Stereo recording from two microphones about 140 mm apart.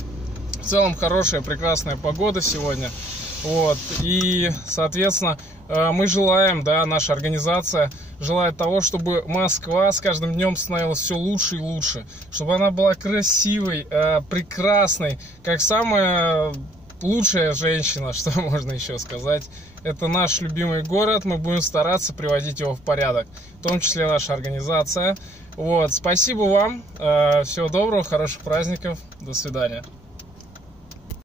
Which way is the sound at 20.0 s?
20° left (ahead or behind).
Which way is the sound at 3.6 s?
20° left (ahead or behind).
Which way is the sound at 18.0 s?
20° left (ahead or behind).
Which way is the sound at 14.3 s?
20° left (ahead or behind).